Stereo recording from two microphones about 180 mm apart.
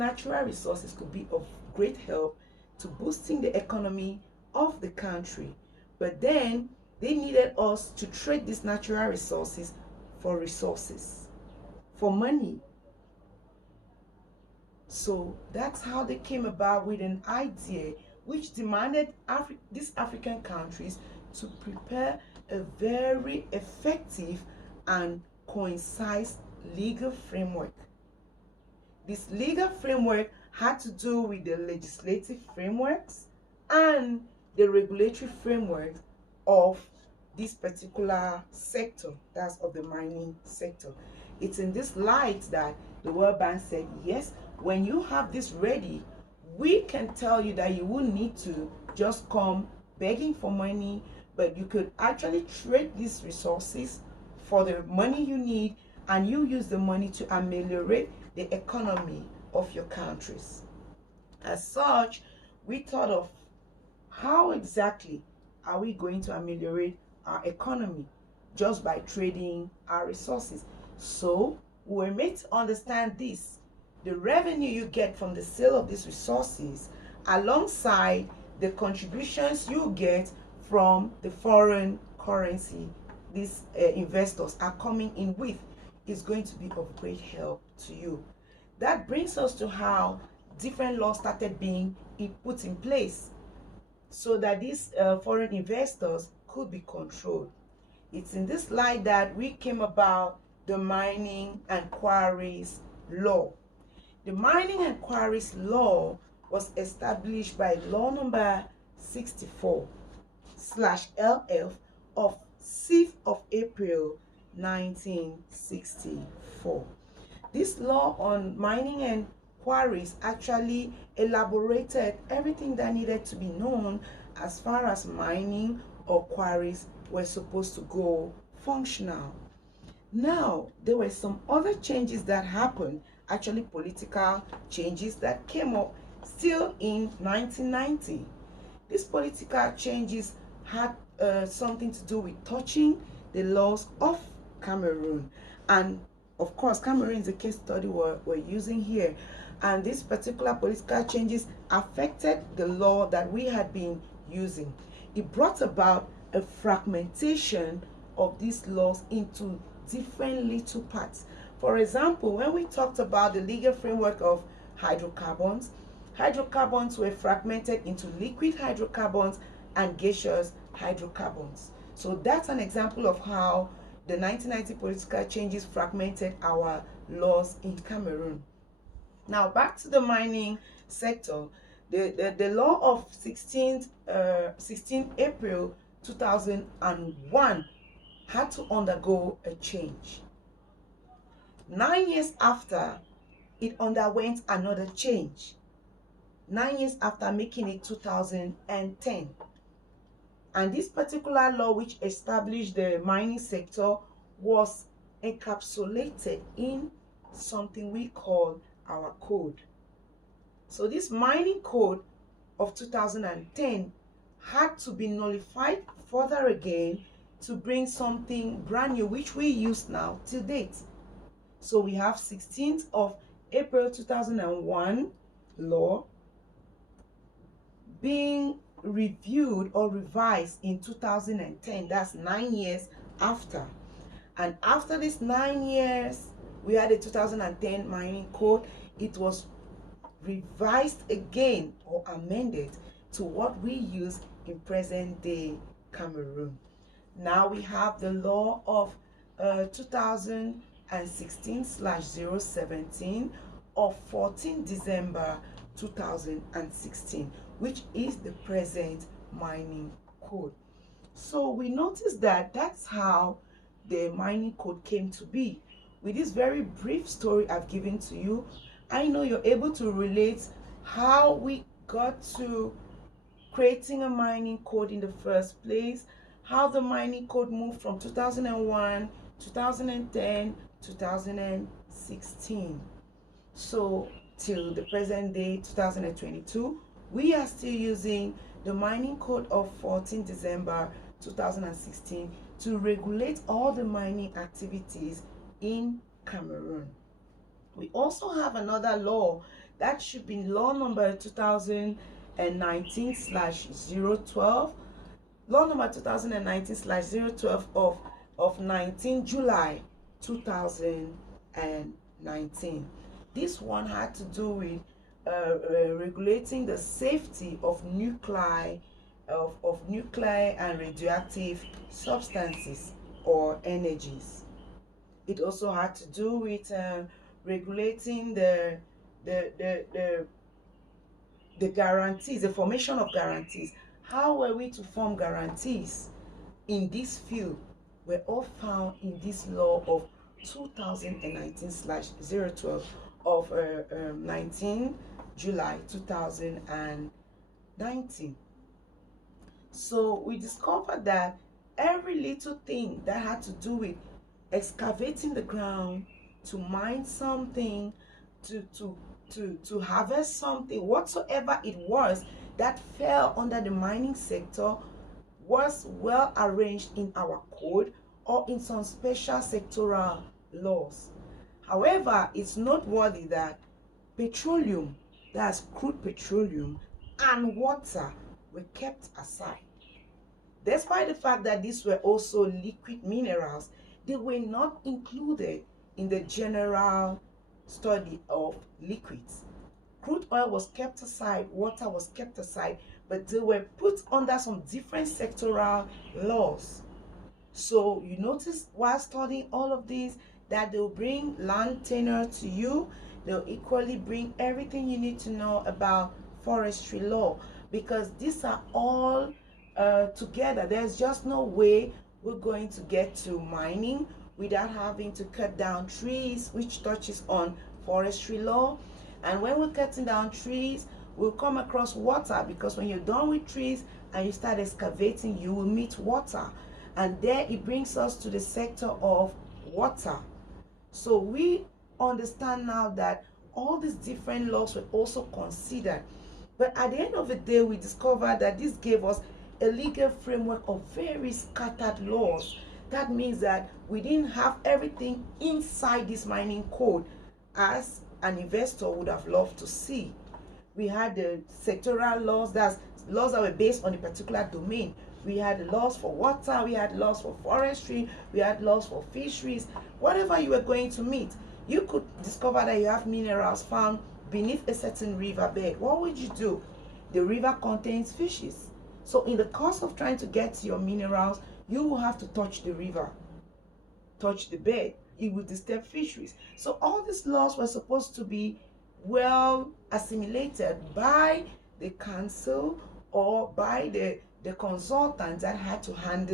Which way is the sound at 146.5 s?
15° left (ahead or behind).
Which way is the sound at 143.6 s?
20° left (ahead or behind).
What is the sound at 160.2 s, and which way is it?
Speech, 20° left (ahead or behind).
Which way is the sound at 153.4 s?
20° left (ahead or behind).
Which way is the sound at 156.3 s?
15° left (ahead or behind).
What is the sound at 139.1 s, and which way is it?
Speech, 20° left (ahead or behind).